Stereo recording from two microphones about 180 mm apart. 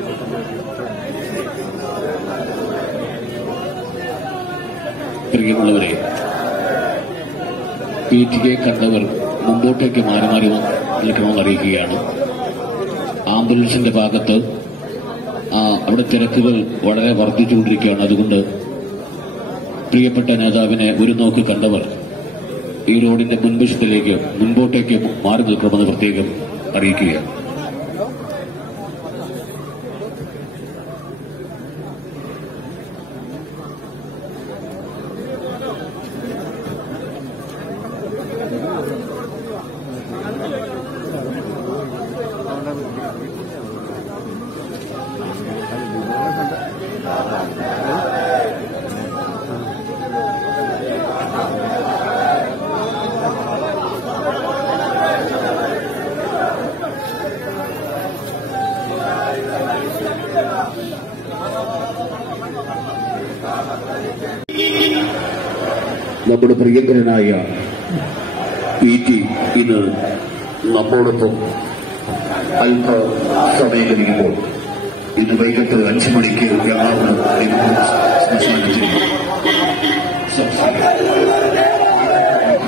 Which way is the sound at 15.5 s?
50° left (ahead or behind).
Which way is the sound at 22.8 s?
40° left (ahead or behind).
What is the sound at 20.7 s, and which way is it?
A man's voice, 45° left (ahead or behind).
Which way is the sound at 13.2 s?
45° left (ahead or behind).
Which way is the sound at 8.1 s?
45° left (ahead or behind).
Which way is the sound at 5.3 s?
45° left (ahead or behind).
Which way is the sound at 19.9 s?
45° left (ahead or behind).